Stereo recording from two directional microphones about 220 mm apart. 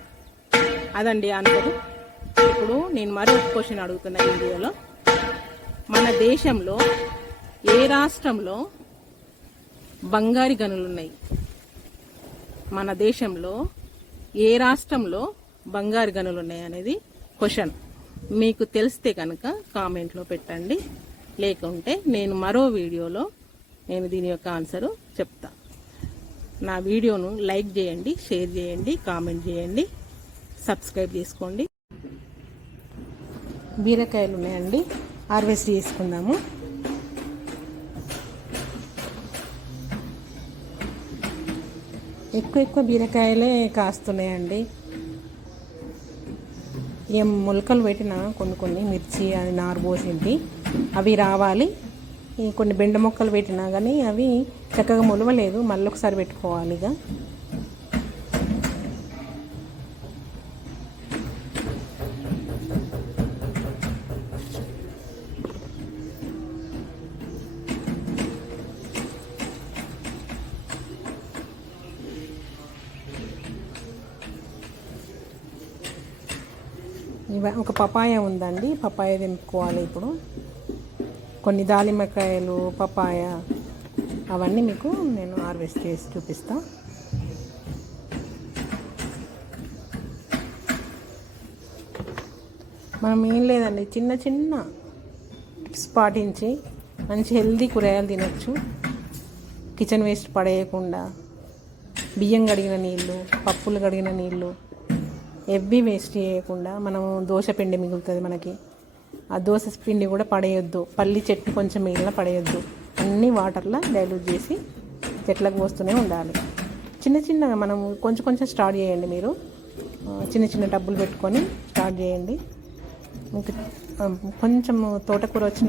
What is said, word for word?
అదండి ఆన్సర్. ఇప్పుడు నేను మరో క్వశ్చన్ అడుగుతున్నా ఈ వీడియోలో. మన దేశంలో ఏ రాష్ట్రంలో బంగారు గనులు ఉన్నాయి? మన దేశంలో ఏ రాష్ట్రంలో బంగారు గనులు ఉన్నాయి అనేది క్వశ్చన్. మీకు తెలిస్తే కనుక కామెంట్లో పెట్టండి, లేకుంటే నేను మరో వీడియోలో నేను దీని యొక్క ఆన్సరు చెప్తా. నా వీడియోను లైక్ చేయండి, షేర్ చేయండి, కామెంట్ చేయండి, సబ్స్క్రైబ్ చేసుకోండి. బీరకాయలు ఉన్నాయండి, హార్వెస్ట్ చేసుకుందాము. ఎక్కువ ఎక్కువ బీరకాయలే కాస్తున్నాయండి. ఏం మొలకలు పెట్టిన కొన్ని కొన్ని మిర్చి అని నారు పోసింటి అవి రావాలి. కొన్ని బెండ మొక్కలు పెట్టినా కానీ అవి చక్కగా మొలవలేదు, మళ్ళీ ఒకసారి పెట్టుకోవాలి. ఇక ఒక పపాయ ఉందండి, పపాయ తెంపుకోవాలి ఇప్పుడు. కొన్ని దానిమ్మకాయలు, పపాయ అవన్నీ మీకు నేను హార్వెస్ట్ చేసి చూపిస్తా. మనం ఏం లేదండి, చిన్న చిన్న టిప్స్ పాటించి మంచి హెల్దీ కూరగాయలు తినచ్చు. కిచెన్ వేస్ట్ పడేయకుండా బియ్యం కడిగిన నీళ్ళు, పప్పులు కడిగిన నీళ్ళు ఎవ్వి వేస్ట్ చేయకుండా, మనము దోశ పిండి మిగులుతుంది మనకి, ఆ దోశ పిండి కూడా పడేయొద్దు. పల్లి చట్నీ కొంచెం మిగిలిన పడేయొద్దు. అన్నీ వాటర్లో డైల్యూట్ చేసి చెట్లకు పోస్తూనే ఉండాలి. చిన్న చిన్నగా మనము కొంచెం కొంచెం స్టార్ట్ చేయండి. మీరు చిన్న చిన్న డబ్బులు పెట్టుకొని స్టార్ట్ చేయండి. మీకు కొంచెం తోటకూర వచ్చిన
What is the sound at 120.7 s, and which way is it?
A woman's voice, centre (ahead or behind).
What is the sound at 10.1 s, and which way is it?
Speech, centre (ahead or behind).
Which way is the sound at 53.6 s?
15° right (ahead or behind).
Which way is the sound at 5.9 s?
Centre (ahead or behind).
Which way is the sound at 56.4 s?
Centre (ahead or behind).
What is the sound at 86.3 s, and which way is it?
A woman's voice, 15° right (ahead or behind).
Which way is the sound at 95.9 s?
5° right (ahead or behind).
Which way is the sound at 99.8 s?
Centre (ahead or behind).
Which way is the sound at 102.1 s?
5° right (ahead or behind).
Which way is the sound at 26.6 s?
Centre (ahead or behind).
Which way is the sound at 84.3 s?
10° right (ahead or behind).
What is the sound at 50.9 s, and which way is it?
A woman's voice, 10° right (ahead or behind).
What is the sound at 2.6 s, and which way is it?
Speech, centre (ahead or behind).